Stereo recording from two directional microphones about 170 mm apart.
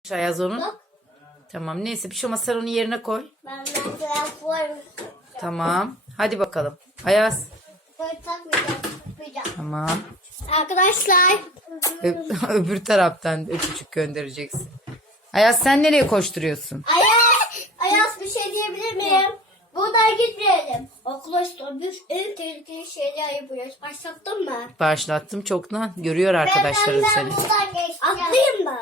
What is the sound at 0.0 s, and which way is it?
Speech, centre (ahead or behind).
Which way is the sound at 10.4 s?
40° left (ahead or behind).